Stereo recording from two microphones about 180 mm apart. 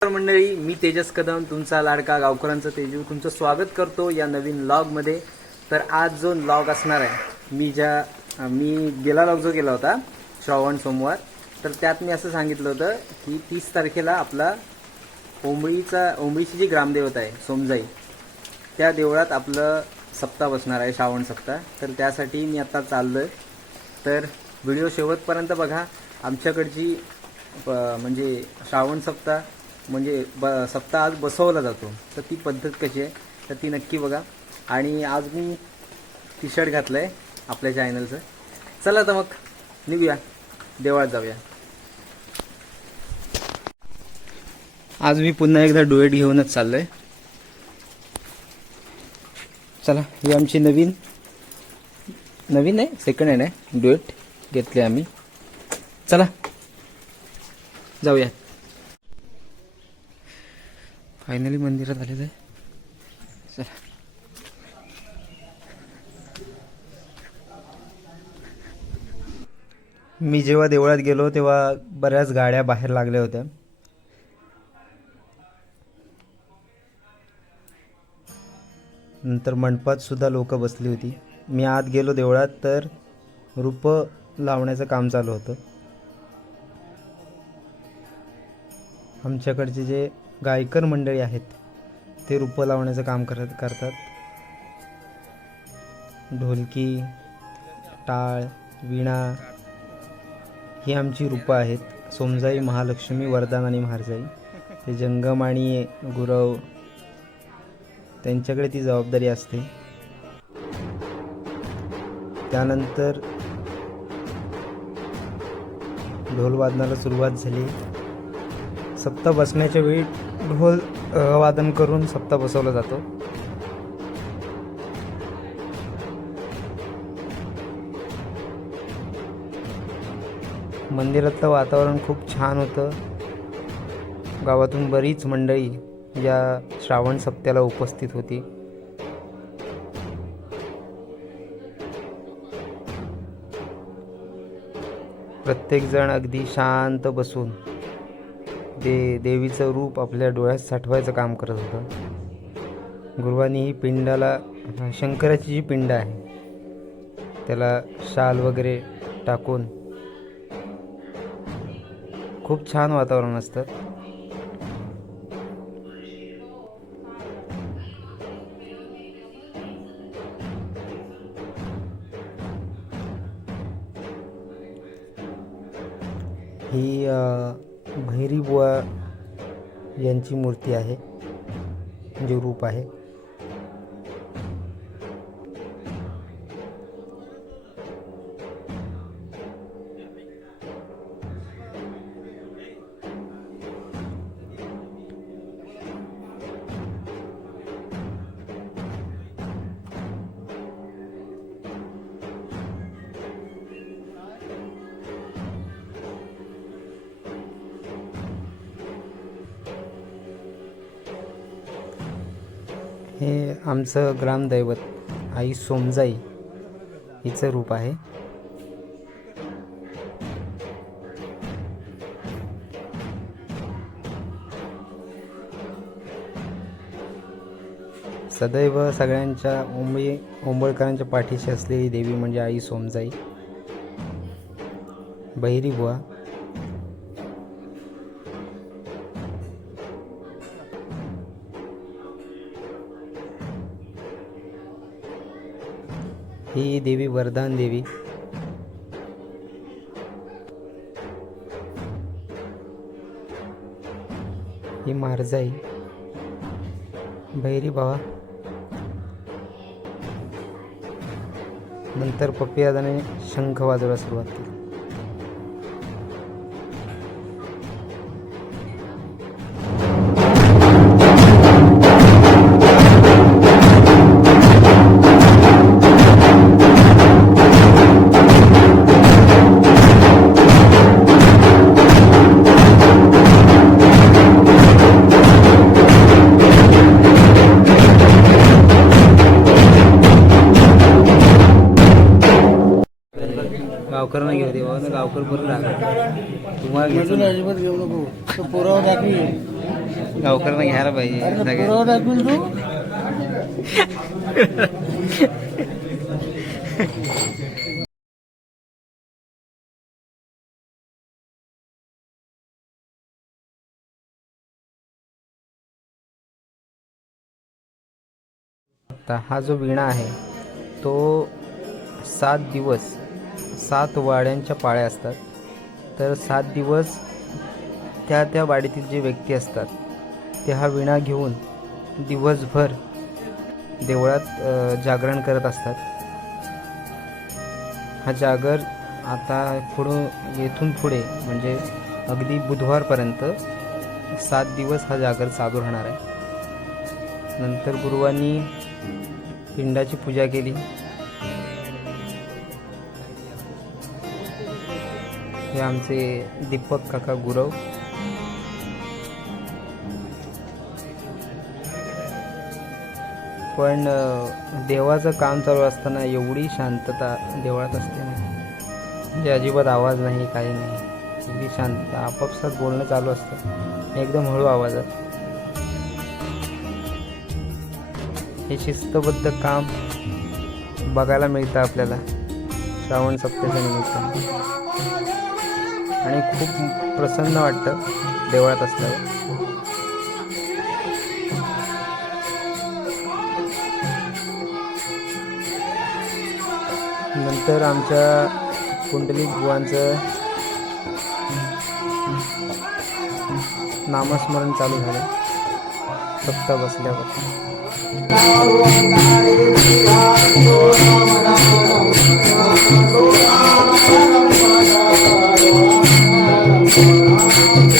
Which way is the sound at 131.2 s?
10° left (ahead or behind).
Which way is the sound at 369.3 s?
5° left (ahead or behind).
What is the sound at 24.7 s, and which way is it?
Speech, 15° right (ahead or behind).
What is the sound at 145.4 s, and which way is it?
Speech, 10° left (ahead or behind).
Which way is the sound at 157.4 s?
5° left (ahead or behind).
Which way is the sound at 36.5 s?
15° right (ahead or behind).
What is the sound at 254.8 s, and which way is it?
Speech, 5° left (ahead or behind).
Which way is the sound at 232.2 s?
5° left (ahead or behind).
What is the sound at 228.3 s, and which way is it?
Speech, 10° left (ahead or behind).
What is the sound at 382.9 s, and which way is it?
Speech, centre (ahead or behind).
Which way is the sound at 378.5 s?
5° left (ahead or behind).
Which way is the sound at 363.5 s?
5° left (ahead or behind).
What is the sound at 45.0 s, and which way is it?
A man's voice, 5° right (ahead or behind).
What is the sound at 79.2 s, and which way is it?
A man's voice, centre (ahead or behind).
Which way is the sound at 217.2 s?
10° left (ahead or behind).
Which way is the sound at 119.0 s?
15° left (ahead or behind).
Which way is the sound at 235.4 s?
10° left (ahead or behind).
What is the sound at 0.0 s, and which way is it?
Speech, 15° right (ahead or behind).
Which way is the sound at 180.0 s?
10° left (ahead or behind).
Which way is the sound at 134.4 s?
5° left (ahead or behind).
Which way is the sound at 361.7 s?
Centre (ahead or behind).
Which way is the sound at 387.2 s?
5° left (ahead or behind).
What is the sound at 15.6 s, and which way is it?
Speech, 15° right (ahead or behind).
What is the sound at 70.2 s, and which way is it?
A man's voice, 10° left (ahead or behind).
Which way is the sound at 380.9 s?
10° left (ahead or behind).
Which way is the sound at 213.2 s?
10° left (ahead or behind).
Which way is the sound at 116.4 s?
10° left (ahead or behind).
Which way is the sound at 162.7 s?
10° left (ahead or behind).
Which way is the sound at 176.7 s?
15° left (ahead or behind).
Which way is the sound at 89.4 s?
5° left (ahead or behind).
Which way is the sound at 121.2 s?
5° left (ahead or behind).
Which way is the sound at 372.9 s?
5° left (ahead or behind).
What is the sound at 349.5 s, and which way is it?
Speech, 10° left (ahead or behind).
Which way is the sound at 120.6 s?
15° left (ahead or behind).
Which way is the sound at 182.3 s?
15° left (ahead or behind).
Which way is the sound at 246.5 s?
10° left (ahead or behind).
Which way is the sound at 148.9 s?
10° left (ahead or behind).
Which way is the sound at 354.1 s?
Centre (ahead or behind).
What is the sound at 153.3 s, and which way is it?
Speech, 10° left (ahead or behind).